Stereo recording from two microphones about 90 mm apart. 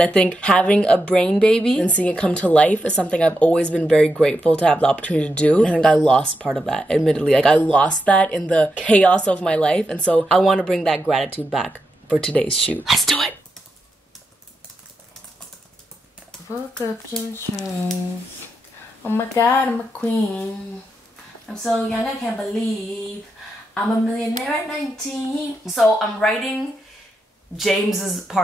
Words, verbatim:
I think having a brain baby and seeing it come to life is something I've always been very grateful to have the opportunity to do. And I think I lost part of that, admittedly. Like I lost that in the chaos of my life. And so I want to bring that gratitude back for today's shoot. Let's do it. Woke up Jintrons. Oh my God, I'm a queen. I'm so young, I can't believe I'm a millionaire at nineteen. So I'm writing James's part.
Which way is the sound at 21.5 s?
5° left (ahead or behind).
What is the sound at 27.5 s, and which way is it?
A woman's voice, centre (ahead or behind).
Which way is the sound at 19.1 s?
25° left (ahead or behind).